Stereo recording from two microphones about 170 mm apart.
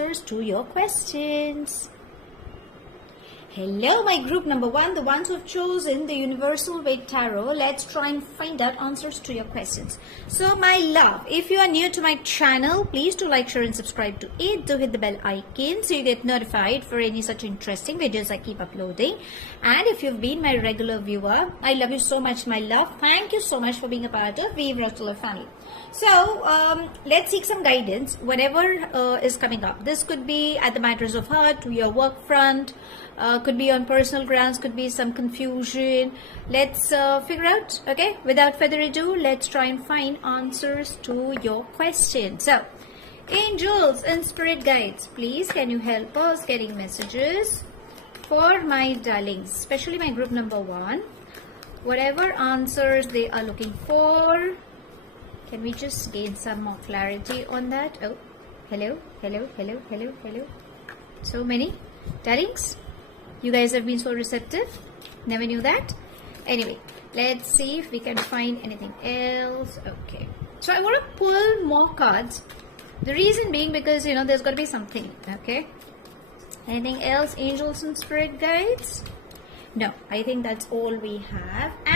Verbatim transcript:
to your questions. Hello, my group number one, the ones who have chosen the Universal Weight Tarot. Let's try and find out answers to your questions. So, my love, if you are new to my channel, please do like, share and subscribe to it. Do hit the bell icon so you get notified for any such interesting videos I keep uploading. And if you've been my regular viewer, I love you so much, my love. Thank you so much for being a part of Weave Rotolo family. So, um, let's seek some guidance, whatever uh, is coming up. This could be at the matters of heart, your work front, uh, could be on personal grounds, could be some confusion. Let's uh, figure out, okay? Without further ado, let's try and find answers to your questions. So, angels and spirit guides, please, can you help us getting messages for my darlings, especially my group number one? Whatever answers they are looking for, can we just gain some more clarity on that? Oh, hello, hello, hello, hello, hello. So many darlings. You guys have been so receptive. Never knew that. Anyway, let's see if we can find anything else. Okay. So I want to pull more cards. The reason being because, you know, there's got to be something. Okay. Anything else? Angels and spirit guides? No, I think that's all we have. And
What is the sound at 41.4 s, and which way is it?
A woman's voice, 70° left (ahead or behind).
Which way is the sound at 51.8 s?
80° left.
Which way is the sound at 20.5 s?
55° left (ahead or behind).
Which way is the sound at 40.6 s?
90° left.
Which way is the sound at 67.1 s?
85° left.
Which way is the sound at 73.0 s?
85° left.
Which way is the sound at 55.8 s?
90° left.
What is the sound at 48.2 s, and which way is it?
Speech, 80° left.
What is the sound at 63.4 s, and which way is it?
A woman's voice, 70° left (ahead or behind).